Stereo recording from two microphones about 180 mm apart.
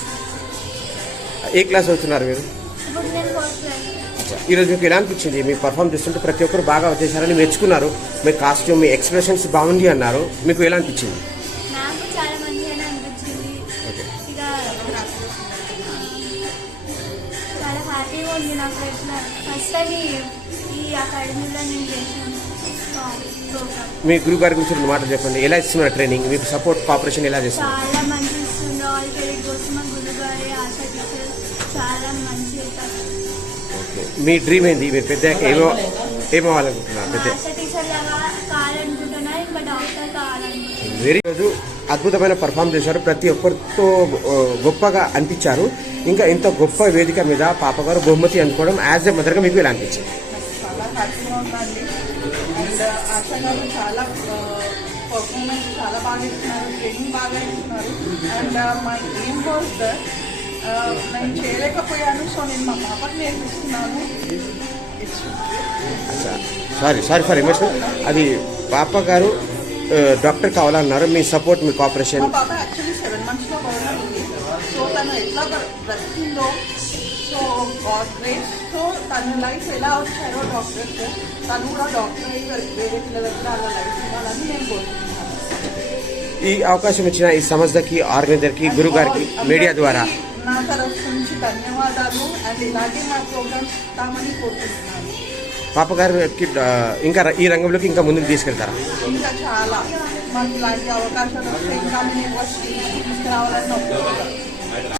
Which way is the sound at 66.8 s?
5° right (ahead or behind).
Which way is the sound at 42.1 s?
5° right (ahead or behind).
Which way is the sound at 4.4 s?
Centre (ahead or behind).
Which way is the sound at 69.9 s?
5° right (ahead or behind).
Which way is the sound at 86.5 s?
10° right (ahead or behind).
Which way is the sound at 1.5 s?
Centre (ahead or behind).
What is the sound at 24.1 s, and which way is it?
Speech, centre (ahead or behind).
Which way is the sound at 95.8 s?
5° right (ahead or behind).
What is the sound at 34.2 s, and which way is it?
Speech, centre (ahead or behind).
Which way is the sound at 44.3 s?
15° right (ahead or behind).